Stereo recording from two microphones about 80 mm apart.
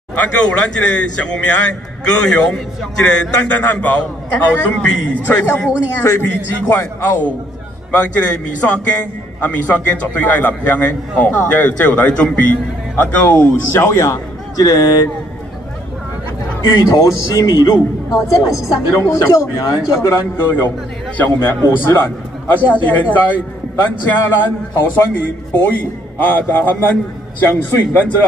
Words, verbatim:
啊，搁有咱这个上有名的高雄这个丹丹汉堡，还有准备脆皮脆皮鸡块，还有咱这个米线羹，啊米线羹绝对爱南香的哦，也这有来准备。啊，搁有小雅这个芋头西米露，哦，这嘛是啥物？这种上有名的，啊，搁咱高雄上有名五十兰，啊是现在咱请咱候选人博弈啊，含咱上水咱这。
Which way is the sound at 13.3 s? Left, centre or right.
Left.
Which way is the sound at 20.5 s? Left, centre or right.
Left.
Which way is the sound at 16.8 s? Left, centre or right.
Left.